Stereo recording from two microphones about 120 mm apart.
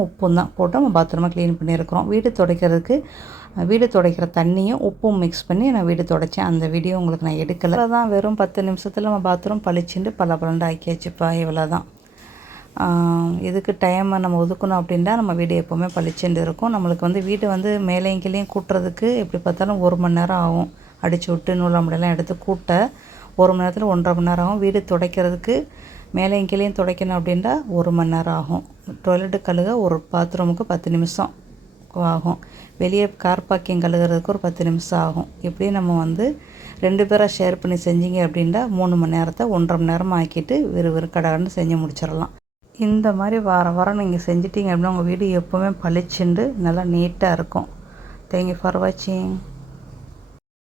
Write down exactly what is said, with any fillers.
உப்பும் தான் போட்டு நம்ம பாத்ரூமை க்ளீன் பண்ணியிருக்கிறோம். வீடு துடைக்கிறதுக்கு வீடு துடைக்கிற தண்ணியும் உப்பும் மிக்ஸ் பண்ணி நான் வீடு துடைச்சேன். அந்த வீடியோ உங்களுக்கு நான் எடுக்கலை. தான் வெறும் பத்து நிமிஷத்தில் நம்ம பாத்ரூம் பளிச்சுட்டு பல பலண்டு ஆக்கியாச்சுப்பா. இவ்வளோ தான். இதுக்கு டைமை நம்ம ஒதுக்கணும் அப்படின்னா நம்ம வீடு எப்போவுமே பளிச்சுட்டு இருக்கும். நம்மளுக்கு வந்து வீடு வந்து மேலேயும் கீழேயும் கூட்டுறதுக்கு எப்படி பார்த்தாலும் ஒரு மணி நேரம் ஆகும். அடித்து விட்டு நூலாம்படியெல்லாம் எடுத்து கூட்ட ஒரு மணி நேரத்தில் ஒன்றரை மணி நேரம் ஆகும். வீடு துடைக்கிறதுக்கு மேலேயும் கீழேயும் துடைக்கணும் அப்படின்னா ஒரு மணி நேரம் ஆகும். டாய்லெட்டு கழுக ஒரு பாத்ரூமுக்கு பத்து நிமிஷம் ஆகும். வெளியே கார் பார்க்கிங் கழுகிறதுக்கு ஒரு பத்து நிமிஷம் ஆகும். இப்படி நம்ம வந்து ரெண்டு பேராக ஷேர் பண்ணி செஞ்சிங்க அப்படின்னா மூணு மணி நேரத்தை ஒன்றரை மணி நேரம் ஆக்கிட்டு விறுவிறு கடகடன்னு செஞ்சு முடிச்சிடலாம். இந்த மாதிரி வாரம் வாரம் நீங்கள் செஞ்சிட்டிங்க அப்படின்னா உங்கள் வீடு எப்போவுமே பளிச்சுண்டு நல்லா நீட்டாக இருக்கும். தேங்க்யூ ஃபார் வாட்சிங்.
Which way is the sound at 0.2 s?
20° right (ahead or behind).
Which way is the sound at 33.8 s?
25° right (ahead or behind).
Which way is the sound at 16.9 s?
20° right (ahead or behind).